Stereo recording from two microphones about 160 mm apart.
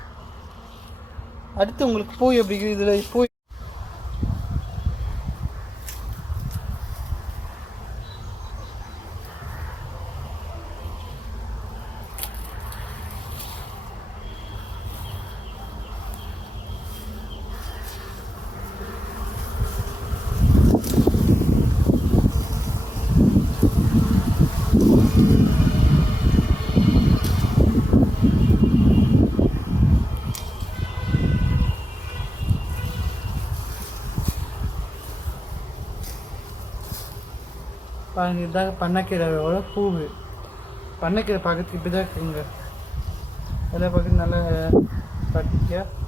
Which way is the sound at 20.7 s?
Centre (ahead or behind).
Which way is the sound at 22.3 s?
20° right (ahead or behind).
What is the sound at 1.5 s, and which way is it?
Speech, 10° right (ahead or behind).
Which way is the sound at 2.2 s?
10° left (ahead or behind).